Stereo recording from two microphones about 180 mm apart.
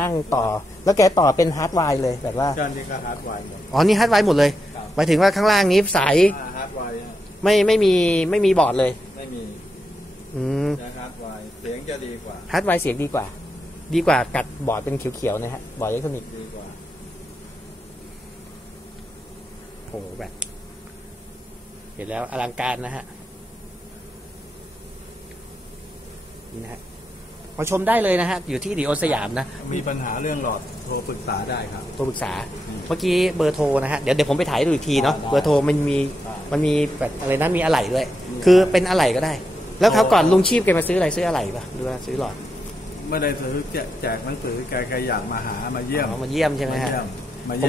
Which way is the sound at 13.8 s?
Centre (ahead or behind).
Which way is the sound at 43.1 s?
55° left (ahead or behind).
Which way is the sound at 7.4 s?
Centre (ahead or behind).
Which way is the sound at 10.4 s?
Centre (ahead or behind).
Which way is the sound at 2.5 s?
45° left (ahead or behind).